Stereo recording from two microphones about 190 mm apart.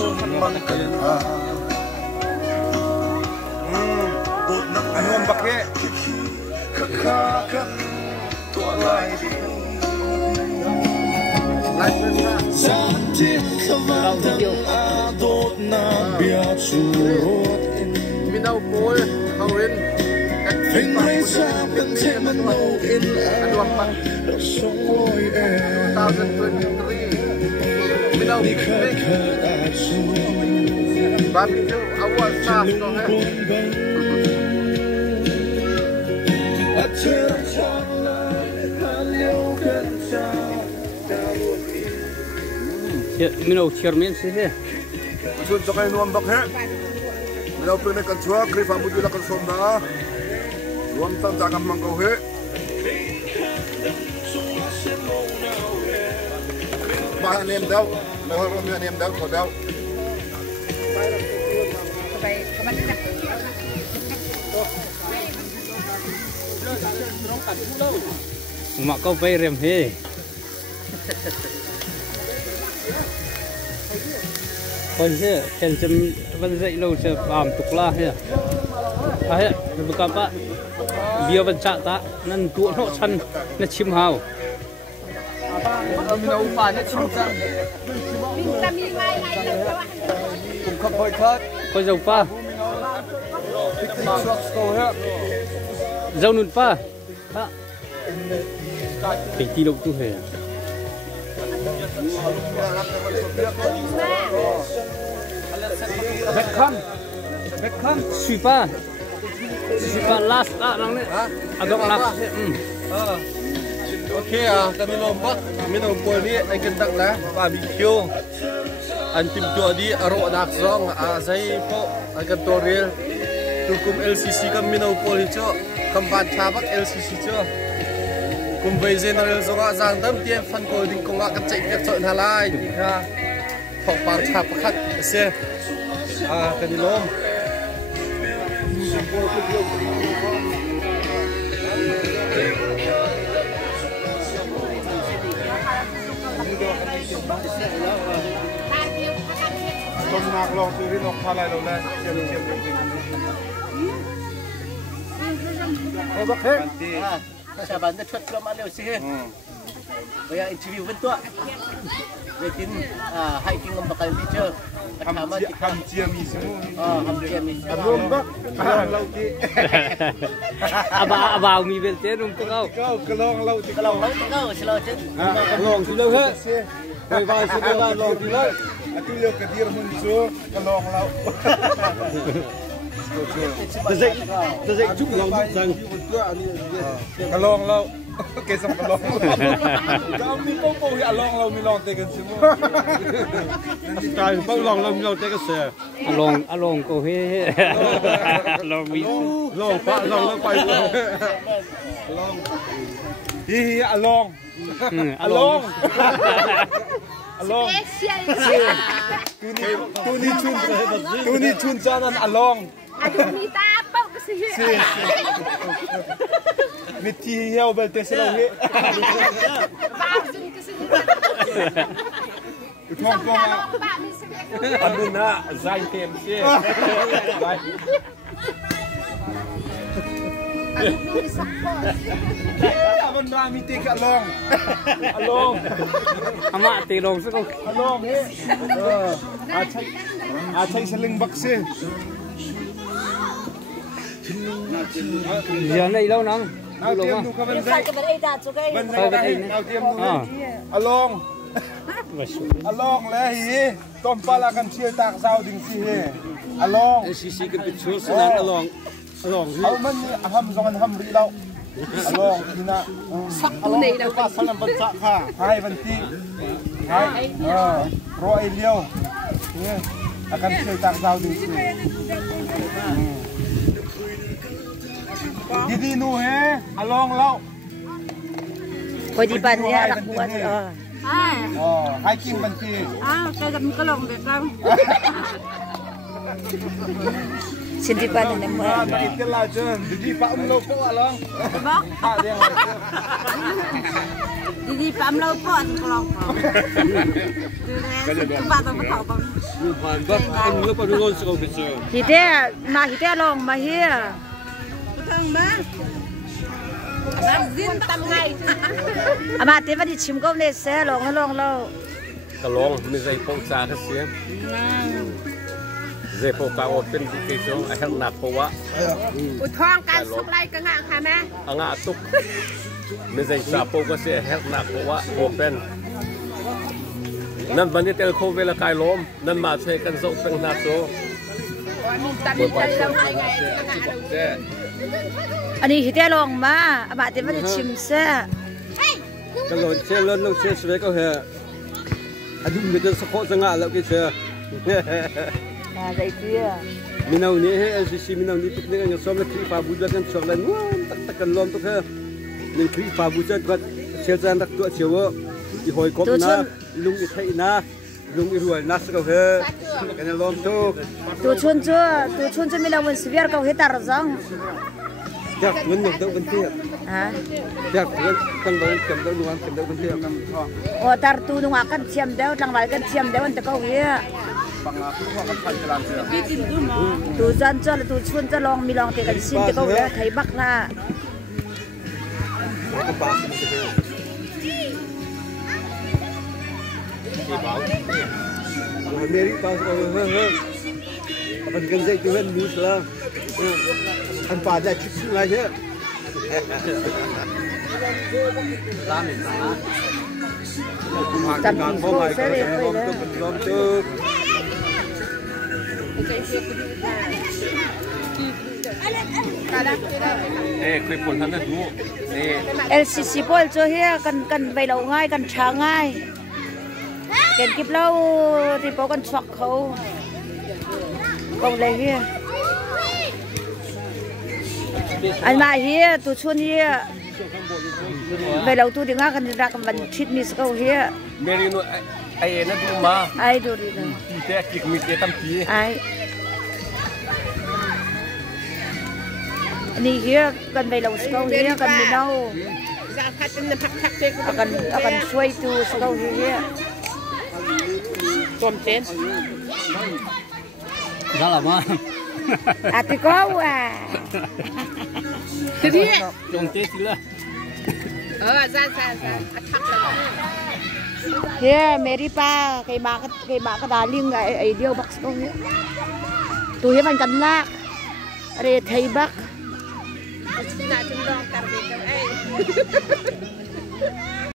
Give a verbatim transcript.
Ano ang baki? Minaw Paul, Hawin. Anh lấy ra bên trên mặt nâu in áo sống lối em đi khát khát ạt xuống trên lưng buồn bắn ắt trên tròn lời hàn liêu gần trao Minaw chairman sih Sun sa kayo nuambak he Minaw pinagkanswa Krifa mo dila kanson na Luang tang takap mangkau he. Bahan nem daw, mahal kami nem daw, ko daw. Mak kau bay rem he. Kon se, ken sem ban zai lo se pam tukla he. Ah, buka pak. Dia baca tak nan tu no chan na chim hao. Mình đâu phải na chim sang. Mình ta mi mai ngày được cũng không phải thớt. Có dầu pa. Dầu nun pa. Cái chi đâu tu hề. Beckham. Beckham. Supa. Siapa last ah nang ni, agak last. Ah, okay ah, kami lompat, kami lompat ni, ay kentak lah, barbecue, antim tu adi, arok nak song, ah saya po, akan tutorial, tukum L C C kami lompat itu, kampat cabak L C C itu, kumbai general soga zang tam tiap fan coding kongak kecik tiap soal halai, nikah, pokpar cabak se, ah kami lom. Con ngạc lò từ đi nọc pha lại đầu này, chiêm chiêm chiêm. Ê bác hết. Saya bantu cuat belum ada sih. Saya interview bentuk. Lekin hiking bakal picture. Pertama ham ciami semua. Ah ham ciami. Belum bak. Laut di. Abang abang mi belte untuk kau. Kau kelong laut di. Kelong laut kau selalu cen. Kelong selalu he. Kau bawa selalu laut di laut. Aku lihat kedir muncul kelong laut. Terjadi, terjadi juga laut sang. Kelong laut. Kesam kelong. Kami pun pun ya long laut milong tekan semua. Sekali pun long laut milong tekan saya. Along along kau he. Long mi. Long pak long long pai. Long. Hi along. Along. Along. Tuni chun, tuni chun jalan along. Minta apa ke sini? Miti hiau belte selalu. Bahasin ke sini. Tongkong. Anu nak zain tem sih. Abang dah miti kat long, long. Amak tilong sekok. Long. Acai, acai seling bakse. giờ này lâu lắm nào tiêm đủ các bạn đây bên đây nào tiêm đủ along along lẽ hi tôm pala kan chia tạc sao đình si he along si si cái bịch số này along along ao mình ham zaman ham ri đâu along ina sắc này đâu ba sang năm bận sắc ha hai bận ti hai rồi liêu akan chia tạc sao đình si đi đi nu he along lau coi đi bàn nha đặc biệt ờ ờ hai kim bàn chi à cái làm cái lòng đẹp lắm xin đi bàn này mà đi cái là chứ đi phạm lâu quá along bác đi đi phạm lâu quá anh along cái gì bạn tao bắt đầu bằng bạn anh lúc nào luôn sẽ có việc gì thì thế mà thì thế along mà here thằng má, riêng tâm ngay. À mà thế mà đi chìm câu này xe lông lông lâu. Cái lông mình dây phong xa cái xe. Dây phong cao open cái số, ai thằng nạp phong quá. Ủa thong cái súp lại cái ngã hả mẹ? À ngã súp. Mình dây xa phong cái xe, thằng nạp phong quá open. Nên vấn đề tel khâu về là cái lông, nên mà xe cái dâu phèn nạp số. anh đi hít lòng mà, bạn thì vẫn chìm xe. Cái lối xe lên lối xe sẽ có hệ. Anh dùng cái tên sọc sang ngã lại cái xe. À vậy kia. Mình nào ní hết, anh xí mình nào ní picnic anh xóm là khi phá bùn ra cái xóm là nuông tắc tắc cần lom tốt hết. Mình khi phá bùn ra cái xe gian đặc tọa chiều á, đi hồi cọp na, lung đi thấy na. Lung đi ruồi nát sao hết, cái này lom tốt. Tôi chôn chưa, tôi chôn chưa mình làm mình sửa câu hết tao rồi. Chắc vẫn được đâu vẫn thiệt. Hả? Chắc vẫn tăng vẫn cầm đâu luôn cầm đâu vẫn thiệt. Ồ tar tu nung akan siam đâu, lang lại kan siam đâu anh ta câu hết. Tu dân cho là tu chôn cho long mi long thì kan xin ta câu hết thấy bắc na. Mary pas अपन गंजे तुहन न्यूज़ ला हम पाजा चिप्स लाए हैं लाम इतना तब वो मार कर हम तो हम तो ehคุยปุ่นท่านนั่นดูนี่ L C C พอลเจอเฮียกันกันไปเราง่ายกันช้าง่ายเก็บกิบเล่าที่พอกันช็อกเขากองเลยเฮียอันมาเฮียตัวชวนเฮียไปเราตัวที่ง่ายกันรักกันวันชิดมีสกาวเฮียเมริโนไอเอ็นนั่นดูมาไอดูดินะแค่กิกมีเกตั้มพีไออันนี้เฮียกันไปเราสกาวเฮียกันมีเน่าakan akanช่วยtu sekau dia konten dah lama ati kau ah jadi konten sila oh san san san atak lah dia Mary pa kay makat kay makat daling ay ay dia box ko tu dia man kanlak are thai bak na chung dong tar de ai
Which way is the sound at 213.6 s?
10° right (ahead or behind).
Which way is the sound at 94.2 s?
15° left (ahead or behind).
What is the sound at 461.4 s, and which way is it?
Speech, centre (ahead or behind).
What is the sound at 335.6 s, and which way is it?
A woman's voice, centre (ahead or behind).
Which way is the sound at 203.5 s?
60° left (ahead or behind).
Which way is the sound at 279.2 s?
5° right (ahead or behind).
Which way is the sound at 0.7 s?
15° left (ahead or behind).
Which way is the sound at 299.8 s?
25° left (ahead or behind).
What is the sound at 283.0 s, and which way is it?
Speech, 20° left (ahead or behind).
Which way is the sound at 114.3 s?
Centre (ahead or behind).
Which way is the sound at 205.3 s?
35° left (ahead or behind).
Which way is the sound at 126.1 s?
Centre (ahead or behind).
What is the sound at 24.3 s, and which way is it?
Music, 45° left (ahead or behind).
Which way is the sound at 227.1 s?
30° left (ahead or behind).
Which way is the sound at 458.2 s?
55° right (ahead or behind).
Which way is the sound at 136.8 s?
20° right (ahead or behind).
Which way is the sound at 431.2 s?
25° left (ahead or behind).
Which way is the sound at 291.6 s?
20° left (ahead or behind).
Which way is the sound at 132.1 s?
Centre (ahead or behind).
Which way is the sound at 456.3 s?
35° left (ahead or behind).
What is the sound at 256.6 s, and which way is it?
Speech, 20° right (ahead or behind).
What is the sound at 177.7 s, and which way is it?
Speech, 25° right (ahead or behind).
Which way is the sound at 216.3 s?
35° left (ahead or behind).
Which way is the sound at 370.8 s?
Centre (ahead or behind).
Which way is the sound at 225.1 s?
15° right (ahead or behind).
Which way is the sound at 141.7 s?
60° right (ahead or behind).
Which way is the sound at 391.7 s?
25° left (ahead or behind).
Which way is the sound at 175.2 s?
20° right (ahead or behind).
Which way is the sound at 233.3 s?
65° left (ahead or behind).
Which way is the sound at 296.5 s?
65° left (ahead or behind).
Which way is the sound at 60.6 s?
50° left (ahead or behind).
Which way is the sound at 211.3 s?
45° left (ahead or behind).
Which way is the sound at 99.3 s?
10° left (ahead or behind).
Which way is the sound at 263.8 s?
50° right (ahead or behind).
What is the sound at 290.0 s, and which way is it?
Speech, 60° left (ahead or behind).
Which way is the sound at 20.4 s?
40° left (ahead or behind).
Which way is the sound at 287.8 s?
Centre (ahead or behind).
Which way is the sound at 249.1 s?
50° right (ahead or behind).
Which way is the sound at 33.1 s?
45° left (ahead or behind).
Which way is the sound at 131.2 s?
20° right (ahead or behind).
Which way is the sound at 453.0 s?
10° left (ahead or behind).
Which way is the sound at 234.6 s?
45° left (ahead or behind).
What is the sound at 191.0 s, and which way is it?
Speech, 30° right (ahead or behind).